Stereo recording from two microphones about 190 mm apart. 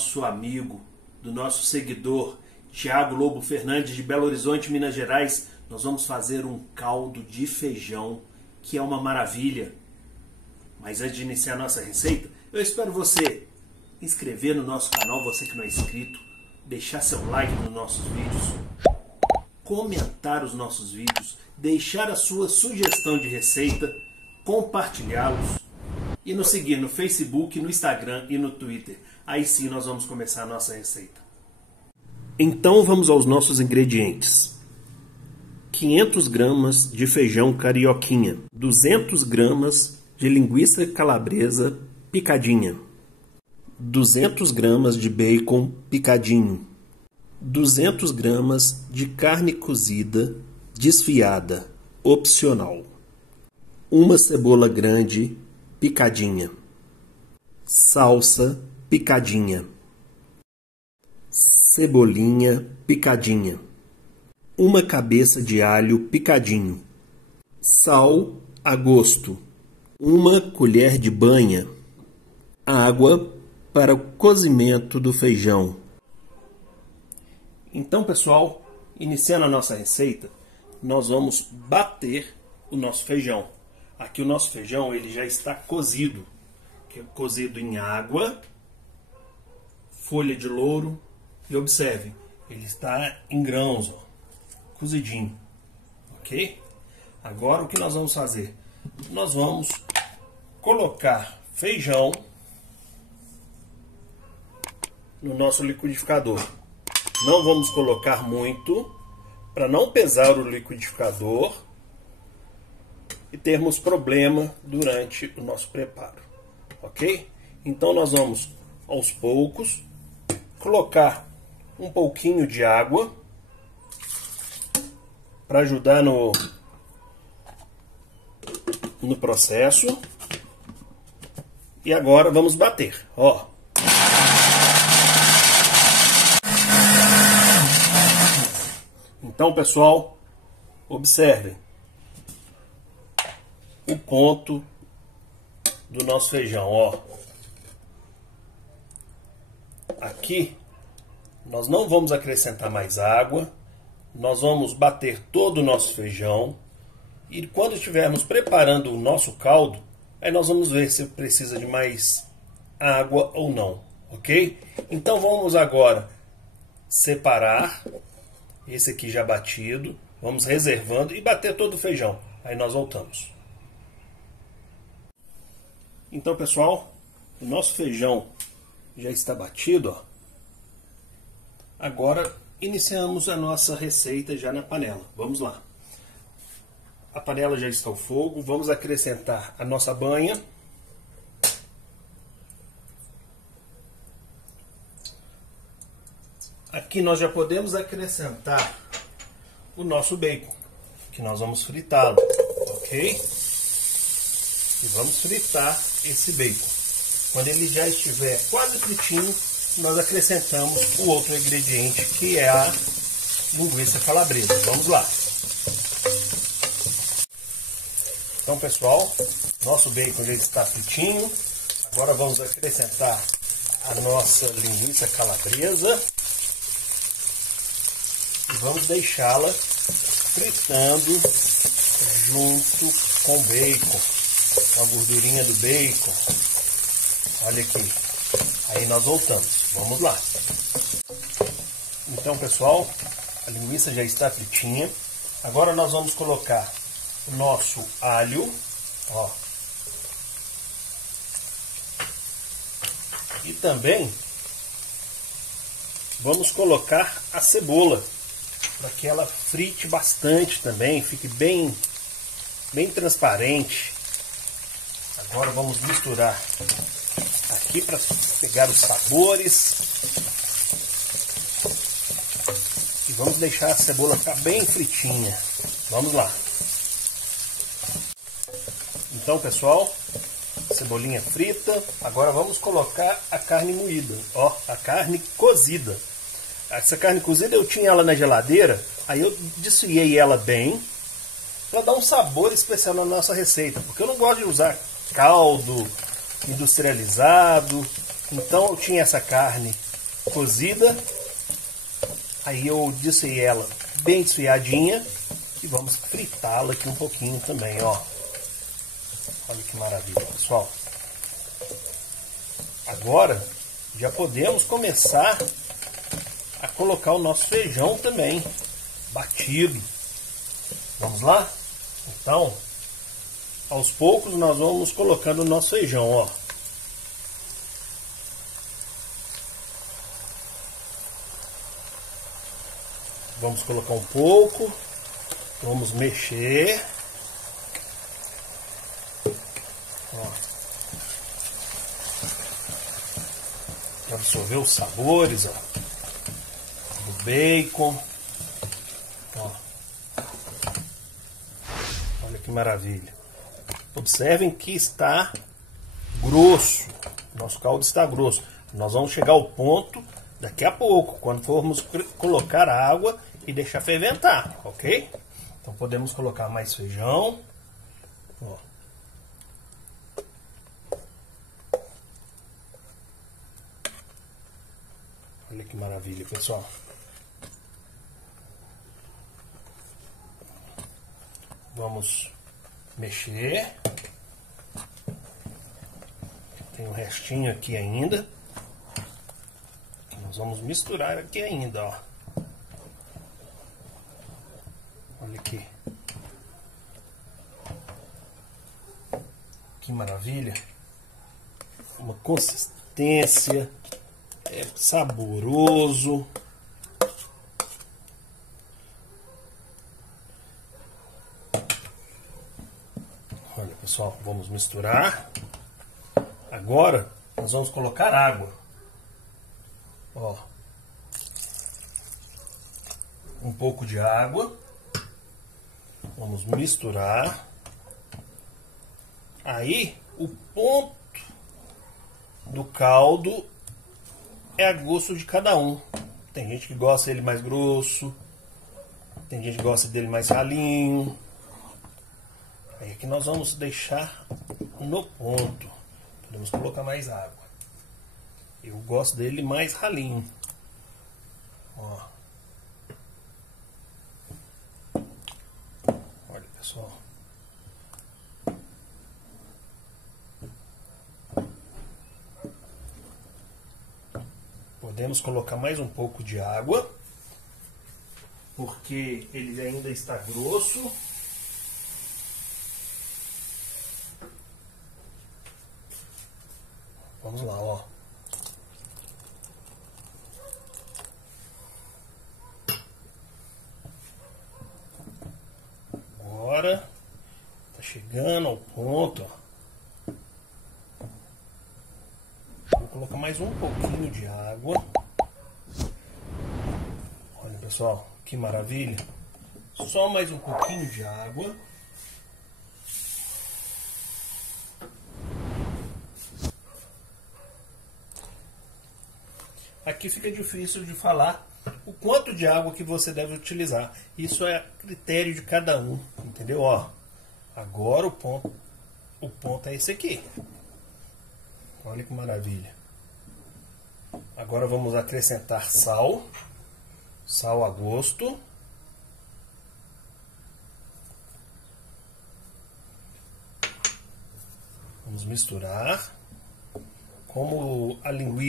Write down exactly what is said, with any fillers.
nosso amigo, do nosso seguidor, Thiago Lobo Fernandes, de Belo Horizonte, Minas Gerais, nós vamos fazer um caldo de feijão, que é uma maravilha. Mas antes de iniciar a nossa receita, eu espero você inscrever no nosso canal, você que não é inscrito, deixar seu like nos nossos vídeos, comentar os nossos vídeos, deixar a sua sugestão de receita, compartilhá-los e nos seguir no Facebook, no Instagram e no Twitter. Aí sim nós vamos começar a nossa receita. Então vamos aos nossos ingredientes. quinhentas gramas de feijão carioquinha, duzentas gramas de linguiça calabresa picadinha, duzentas gramas de bacon picadinho, duzentas gramas de carne cozida desfiada, opcional, uma cebola grande picadinha, salsa picadinha, cebolinha picadinha, uma cabeça de alho picadinho, sal a gosto, uma colher de banha, água para o cozimento do feijão. Então, pessoal, iniciando a nossa receita, nós vamos bater o nosso feijão. Aqui o nosso feijão ele já está cozido, que é cozido em água, folha de louro e observe, ele está em grãos, ó, cozidinho, ok? Agora o que nós vamos fazer? Nós vamos colocar feijão no nosso liquidificador. Não vamos colocar muito para não pesar o liquidificador e termos problema durante o nosso preparo, ok? Então nós vamos aos poucos colocar um pouquinho de água para ajudar no, no processo. E agora vamos bater, ó. Então, pessoal, observem o ponto do nosso feijão, ó. Aqui nós não vamos acrescentar mais água, nós vamos bater todo o nosso feijão e quando estivermos preparando o nosso caldo, aí nós vamos ver se precisa de mais água ou não, ok? Então vamos agora separar esse aqui já batido, vamos reservando e bater todo o feijão, aí nós voltamos. Então, pessoal, o nosso feijão já está batido, ó. Agora iniciamos a nossa receita já na panela. Vamos lá. A panela já está ao fogo, vamos acrescentar a nossa banha. Aqui nós já podemos acrescentar o nosso bacon, que nós vamos fritá-lo, ok? E vamos fritar esse bacon. Quando ele já estiver quase fritinho, nós acrescentamos o outro ingrediente, que é a linguiça calabresa. Vamos lá. Então, pessoal, nosso bacon já está fritinho. Agora vamos acrescentar a nossa linguiça calabresa. E vamos deixá-la fritando junto com o bacon, com a gordurinha do bacon. Olha aqui. Aí nós voltamos. Vamos lá. Então, pessoal, a linguiça já está fritinha. Agora nós vamos colocar o nosso alho, ó. E também vamos colocar a cebola, para que ela frite bastante também, fique bem, bem transparente. Agora vamos misturar aqui para pegar os sabores. E vamos deixar a cebola ficar bem fritinha. Vamos lá. Então, pessoal, cebolinha frita. Agora vamos colocar a carne moída, ó, a carne cozida. Essa carne cozida eu tinha ela na geladeira, aí eu desfiei ela bem, para dar um sabor especial na nossa receita, porque eu não gosto de usar caldo industrializado. Então eu tinha essa carne cozida, aí eu desfiei ela bem desfiadinha e vamos fritá-la aqui um pouquinho também, ó. Olha que maravilha, pessoal. Agora já podemos começar a colocar o nosso feijão também batido. Vamos lá? Então, aos poucos nós vamos colocando o nosso feijão, ó. Vamos colocar um pouco, vamos mexer. Ó. Absorver os sabores, ó, do bacon. Ó. Olha que maravilha. Observem que está grosso. Nosso caldo está grosso. Nós vamos chegar ao ponto daqui a pouco, quando formos colocar a água e deixar ferventar, ok? Então podemos colocar mais feijão. Ó. Olha que maravilha, pessoal. Vamos mexer. Tem um restinho aqui ainda. Nós vamos misturar aqui ainda, ó. Olha aqui. Que maravilha. Uma consistência. É saboroso. Olha, pessoal, vamos misturar. Agora nós vamos colocar água. Ó. Um pouco de água. Vamos misturar. Aí o ponto do caldo é a gosto de cada um. Tem gente que gosta dele mais grosso, tem gente que gosta dele mais ralinho. Aí aqui nós vamos deixar no ponto. Podemos colocar mais água. Eu gosto dele mais ralinho. Ó. Olha, pessoal. Podemos colocar mais um pouco de água, porque ele ainda está grosso. Vamos lá, ó. Agora tá chegando ao ponto, ó. Vou colocar mais um pouquinho de água. Olha, pessoal, que maravilha. Só mais um pouquinho de água. Aqui fica difícil de falar o quanto de água que você deve utilizar. Isso é critério de cada um, entendeu? Ó, agora o ponto, o ponto é esse aqui. Olha que maravilha. Agora vamos acrescentar sal. Sal a gosto. Vamos misturar. Como a linguiça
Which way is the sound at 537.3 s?
45° left (ahead or behind).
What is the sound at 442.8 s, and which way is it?
Speech, 45° left (ahead or behind).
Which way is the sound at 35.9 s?
5° left (ahead or behind).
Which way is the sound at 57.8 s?
20° left (ahead or behind).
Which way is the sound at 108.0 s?
55° left (ahead or behind).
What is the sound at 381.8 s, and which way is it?
Speech, 45° left (ahead or behind).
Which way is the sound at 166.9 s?
45° left (ahead or behind).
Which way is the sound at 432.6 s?
45° left (ahead or behind).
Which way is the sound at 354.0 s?
45° left (ahead or behind).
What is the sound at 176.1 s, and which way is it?
Speech, 40° left (ahead or behind).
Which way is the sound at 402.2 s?
40° left (ahead or behind).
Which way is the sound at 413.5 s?
45° left (ahead or behind).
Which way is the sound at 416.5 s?
45° left (ahead or behind).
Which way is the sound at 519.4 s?
45° left (ahead or behind).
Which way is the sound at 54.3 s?
25° left (ahead or behind).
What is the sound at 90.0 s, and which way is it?
Speech, 30° left (ahead or behind).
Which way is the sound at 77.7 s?
65° left (ahead or behind).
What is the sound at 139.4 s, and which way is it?
Speech, 30° left (ahead or behind).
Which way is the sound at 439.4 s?
45° left (ahead or behind).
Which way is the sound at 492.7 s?
Centre (ahead or behind).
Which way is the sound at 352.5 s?
45° left (ahead or behind).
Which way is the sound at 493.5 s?
Centre (ahead or behind).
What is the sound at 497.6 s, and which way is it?
Speech, 50° left (ahead or behind).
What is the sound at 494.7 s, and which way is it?
Plop, centre (ahead or behind).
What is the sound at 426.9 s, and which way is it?
Speech, 45° left (ahead or behind).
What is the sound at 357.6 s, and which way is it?
Speech, 45° left (ahead or behind).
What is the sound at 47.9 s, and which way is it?
Speech, 20° left (ahead or behind).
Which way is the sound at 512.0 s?
55° left (ahead or behind).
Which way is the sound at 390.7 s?
45° left (ahead or behind).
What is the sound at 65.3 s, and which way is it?
Speech, 25° left (ahead or behind).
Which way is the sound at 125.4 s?
50° left (ahead or behind).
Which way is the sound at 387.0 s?
45° left (ahead or behind).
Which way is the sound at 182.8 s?
50° left (ahead or behind).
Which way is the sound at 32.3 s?
10° left (ahead or behind).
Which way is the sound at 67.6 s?
25° left (ahead or behind).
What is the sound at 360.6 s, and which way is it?
Speech, 45° left (ahead or behind).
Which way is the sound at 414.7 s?
45° left (ahead or behind).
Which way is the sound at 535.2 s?
50° left (ahead or behind).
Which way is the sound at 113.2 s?
60° left (ahead or behind).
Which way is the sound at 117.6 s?
55° left (ahead or behind).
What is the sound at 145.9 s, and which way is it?
Speech, 40° left (ahead or behind).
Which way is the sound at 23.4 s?
Centre (ahead or behind).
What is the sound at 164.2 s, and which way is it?
Speech, 45° left (ahead or behind).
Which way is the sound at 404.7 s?
40° left (ahead or behind).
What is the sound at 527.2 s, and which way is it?
Speech, 50° left (ahead or behind).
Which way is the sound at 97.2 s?
50° left (ahead or behind).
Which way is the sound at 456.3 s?
45° left (ahead or behind).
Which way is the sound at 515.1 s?
45° left (ahead or behind).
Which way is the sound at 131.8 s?
45° left (ahead or behind).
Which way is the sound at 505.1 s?
Centre (ahead or behind).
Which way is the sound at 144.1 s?
40° left (ahead or behind).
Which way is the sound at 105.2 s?
60° left (ahead or behind).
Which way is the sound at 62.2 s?
20° left (ahead or behind).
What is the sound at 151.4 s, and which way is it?
Speech, 40° left (ahead or behind).